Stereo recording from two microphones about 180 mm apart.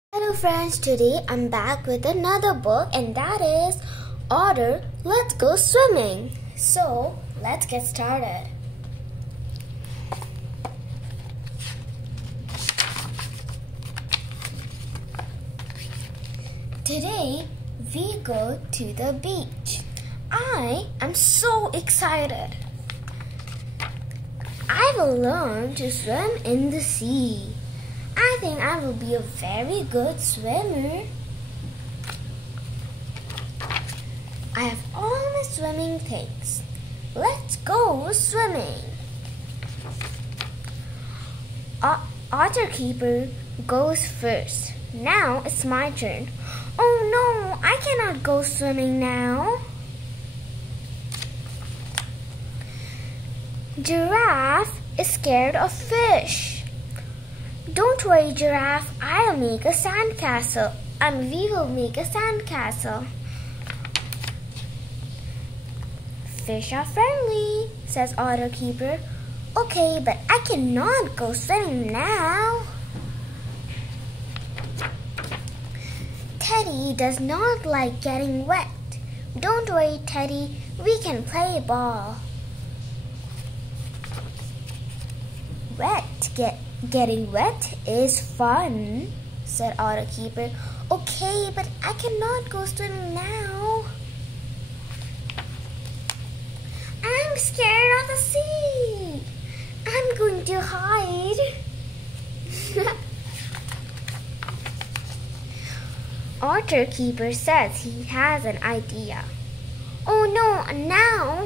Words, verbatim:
Hello friends, today I'm back with another book, and that is Otter, Let's Go Swimming. So let's get started. Today we go to the beach. I am so excited. I will learn to swim in the sea. I think I will be a very good swimmer. I have all my swimming things. Let's go swimming. O- Otter Keeper goes first. Now it's my turn. Oh no, I cannot go swimming now. Giraffe is scared of fish. Don't worry, Giraffe, I'll make a sandcastle, and we will make a sandcastle. Fish are friendly, says Otter Keeper. Okay, but I cannot go swimming now. Teddy does not like getting wet. Don't worry, Teddy, we can play ball. Wet, get Getting wet is fun, said Otter Keeper. Okay, but I cannot go swimming now. I'm scared of the sea. I'm going to hide. Otter Keeper says he has an idea. Oh no, now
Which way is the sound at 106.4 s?
5° right (ahead or behind).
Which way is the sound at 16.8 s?
30° right (ahead or behind).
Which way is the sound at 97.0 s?
5° right (ahead or behind).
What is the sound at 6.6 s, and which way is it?
A woman's voice, 45° right (ahead or behind).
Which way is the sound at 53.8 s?
5° right (ahead or behind).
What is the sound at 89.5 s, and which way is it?
Speech, 15° right (ahead or behind).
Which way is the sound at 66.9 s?
Centre (ahead or behind).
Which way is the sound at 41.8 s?
10° right (ahead or behind).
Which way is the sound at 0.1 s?
15° right (ahead or behind).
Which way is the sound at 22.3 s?
20° right (ahead or behind).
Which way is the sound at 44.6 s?
5° right (ahead or behind).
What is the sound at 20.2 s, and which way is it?
A child's voice, 20° right (ahead or behind).